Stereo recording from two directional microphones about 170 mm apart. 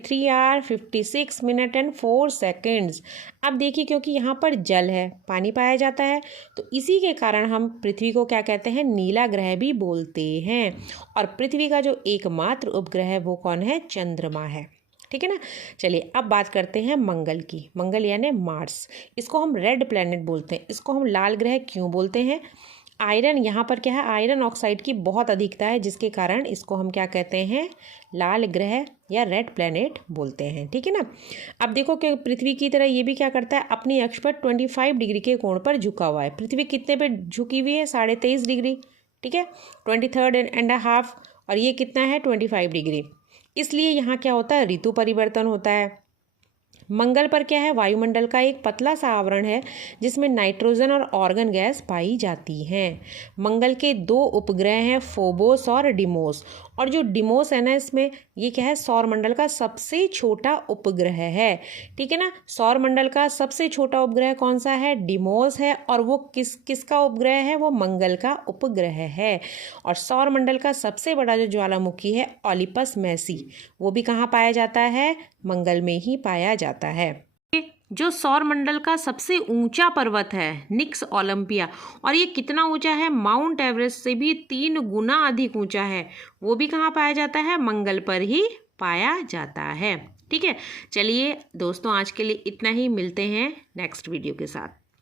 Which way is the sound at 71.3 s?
45° right (ahead or behind).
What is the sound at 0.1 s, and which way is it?
Speech, 45° right (ahead or behind).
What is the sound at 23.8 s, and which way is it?
Speech, 45° right (ahead or behind).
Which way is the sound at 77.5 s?
Centre (ahead or behind).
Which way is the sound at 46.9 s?
45° right (ahead or behind).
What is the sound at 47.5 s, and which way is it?
Speech, 45° right (ahead or behind).